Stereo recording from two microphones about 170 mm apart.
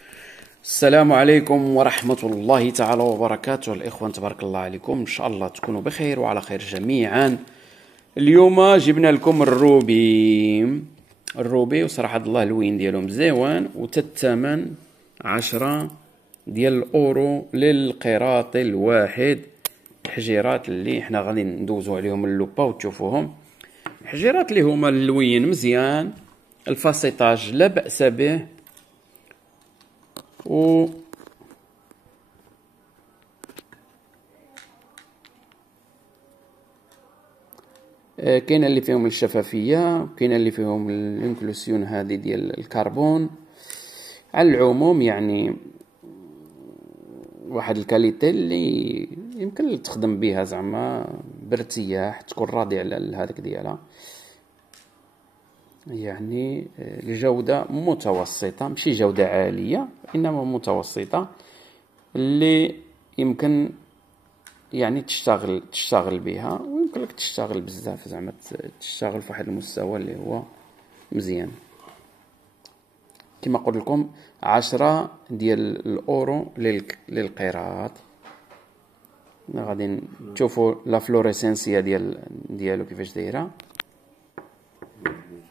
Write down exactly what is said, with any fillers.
السلام عليكم ورحمة الله تعالى وبركاته. الإخوان تبارك الله عليكم، إن شاء الله تكونوا بخير وعلى خير جميعا. اليوم جبنا لكم الروبي الروبي وصراحة الله الوين ديالهم مزيوان، وتالثمن عشرة ديال الأورو للقراط الواحد. الحجيرات اللي حنا غادي ندوزو عليهم اللوبا وتشوفوهم، الحجيرات اللي هما اللوين مزيان، الفاسيطاج لا بأس به، و كاين اللي فيهم الشفافيه، كاين اللي فيهم الانكلوسيون هذه ديال الكربون. على العموم يعني واحد الكاليتي اللي يمكن تخدم بها زعما بارتياح، تكون راضي على هذاك ديالها، يعني الجودة متوسطة، ماشي جودة عالية إنما متوسطة، اللي يمكن يعني تشتغل تشتغل بها، ويمكن لك تشتغل بزاف زعما تشتغل في واحد المستوى اللي هو مزيان. كما قلت لكم عشرة ديال الأورو للقراط. غادي نشوفوا لا فلوريسنسيا ديال ديالو كيفاش دايره.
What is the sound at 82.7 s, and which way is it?
Speech, 5° left (ahead or behind).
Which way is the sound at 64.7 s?
30° left (ahead or behind).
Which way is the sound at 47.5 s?
25° left (ahead or behind).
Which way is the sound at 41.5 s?
20° left (ahead or behind).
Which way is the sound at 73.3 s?
20° left (ahead or behind).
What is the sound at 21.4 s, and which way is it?
Speech, 5° left (ahead or behind).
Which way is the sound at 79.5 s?
25° left (ahead or behind).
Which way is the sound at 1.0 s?
Centre (ahead or behind).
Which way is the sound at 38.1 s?
20° left (ahead or behind).